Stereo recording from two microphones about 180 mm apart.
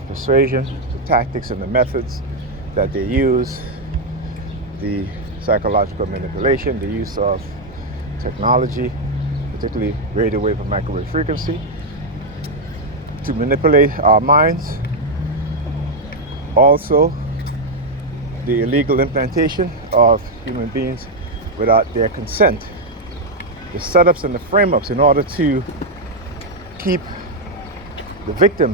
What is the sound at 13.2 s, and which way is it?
Speech, 55° right (ahead or behind).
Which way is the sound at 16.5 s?
55° right (ahead or behind).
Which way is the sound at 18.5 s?
55° right (ahead or behind).